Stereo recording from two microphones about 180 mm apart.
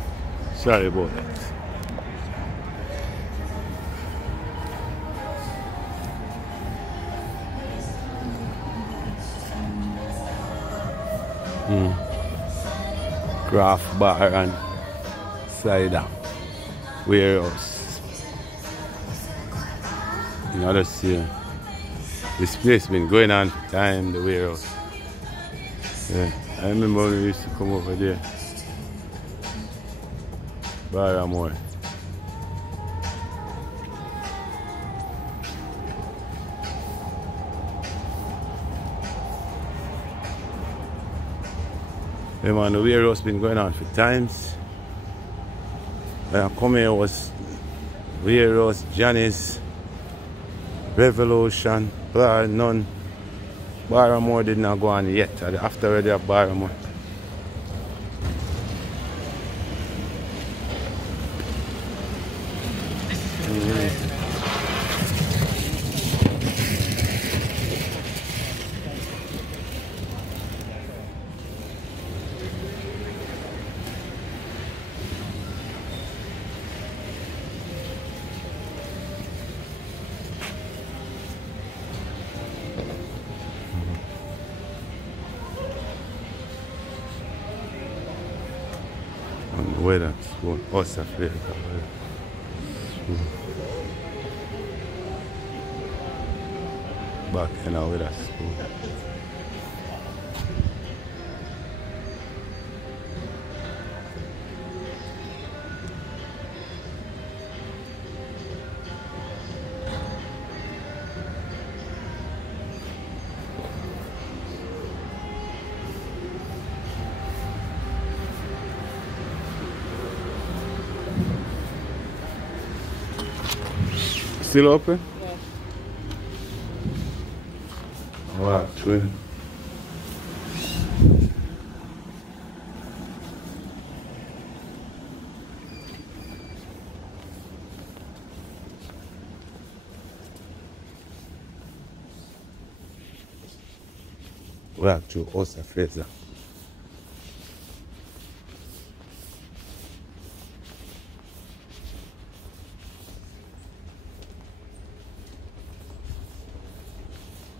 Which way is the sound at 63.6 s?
Centre (ahead or behind).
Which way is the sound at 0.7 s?
5° right (ahead or behind).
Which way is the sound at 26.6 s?
Centre (ahead or behind).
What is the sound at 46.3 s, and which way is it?
Speech, 15° right (ahead or behind).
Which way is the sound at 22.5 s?
Centre (ahead or behind).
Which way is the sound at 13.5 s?
10° right (ahead or behind).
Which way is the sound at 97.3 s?
Centre (ahead or behind).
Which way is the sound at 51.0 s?
15° right (ahead or behind).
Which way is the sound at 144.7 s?
15° right (ahead or behind).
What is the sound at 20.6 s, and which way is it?
Speech, 5° right (ahead or behind).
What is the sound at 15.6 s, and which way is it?
Speech, 10° right (ahead or behind).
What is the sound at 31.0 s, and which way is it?
Speech, 10° right (ahead or behind).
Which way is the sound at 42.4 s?
5° right (ahead or behind).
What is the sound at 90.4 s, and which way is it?
Speech, 5° right (ahead or behind).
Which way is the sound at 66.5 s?
55° right (ahead or behind).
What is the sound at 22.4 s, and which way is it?
Speech, centre (ahead or behind).